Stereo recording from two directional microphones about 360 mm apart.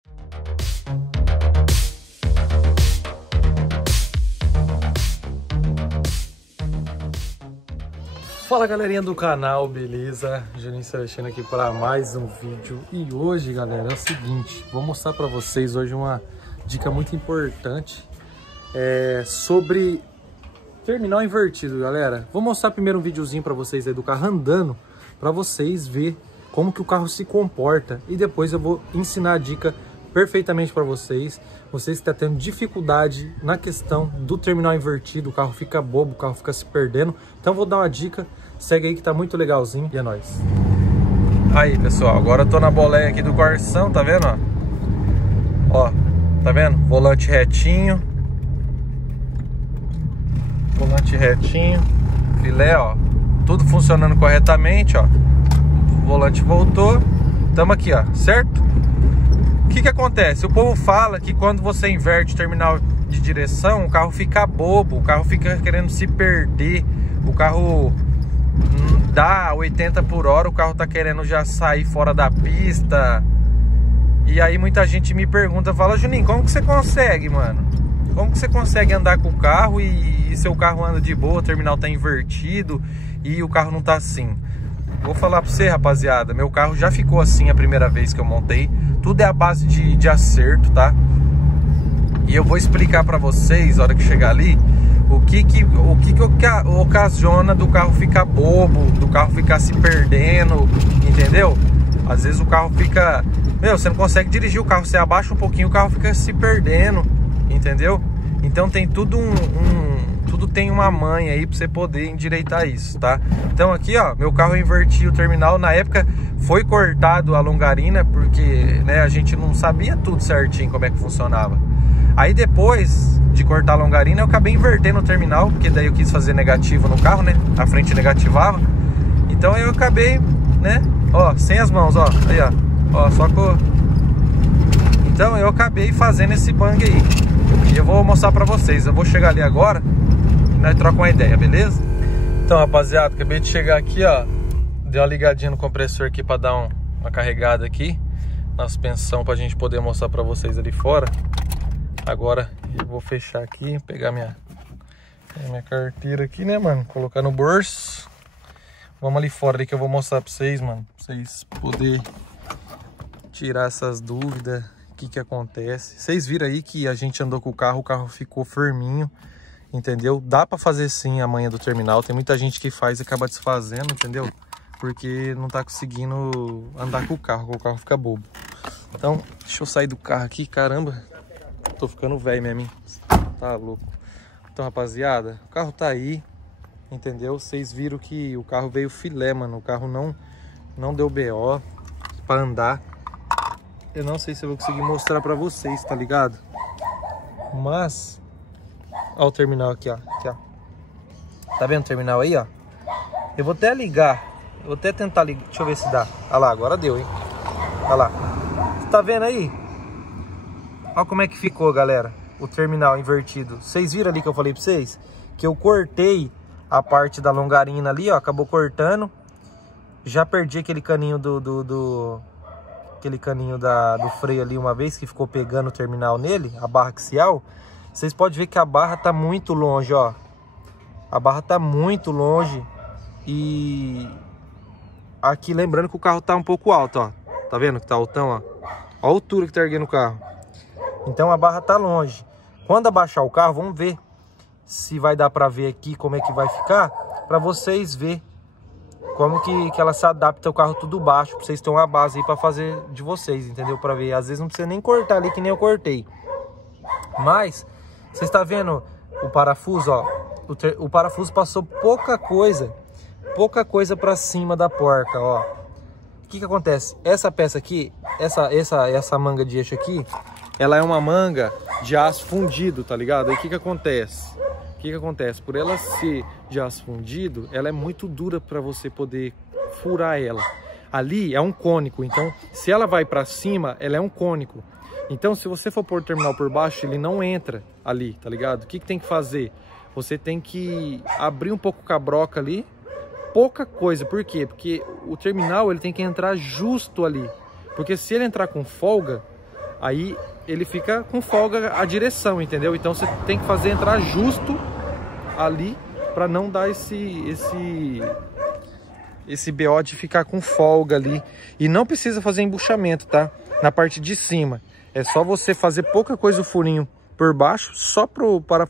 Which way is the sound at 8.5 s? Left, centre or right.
Centre.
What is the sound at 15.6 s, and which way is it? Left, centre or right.
Speech, centre.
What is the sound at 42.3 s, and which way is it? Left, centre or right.
Speech, centre.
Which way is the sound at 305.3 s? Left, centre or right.
Centre.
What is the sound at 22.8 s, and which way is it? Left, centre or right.
Speech, centre.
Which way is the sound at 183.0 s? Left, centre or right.
Centre.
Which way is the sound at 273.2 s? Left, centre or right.
Centre.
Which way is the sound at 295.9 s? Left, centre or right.
Centre.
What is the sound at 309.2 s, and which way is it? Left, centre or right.
Speech, centre.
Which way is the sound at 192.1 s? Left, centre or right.
Centre.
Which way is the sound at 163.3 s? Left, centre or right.
Centre.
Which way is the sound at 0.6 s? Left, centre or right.
Centre.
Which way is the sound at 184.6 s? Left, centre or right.
Centre.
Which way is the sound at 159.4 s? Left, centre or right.
Centre.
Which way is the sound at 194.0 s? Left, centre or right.
Centre.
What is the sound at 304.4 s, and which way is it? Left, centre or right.
Speech, left.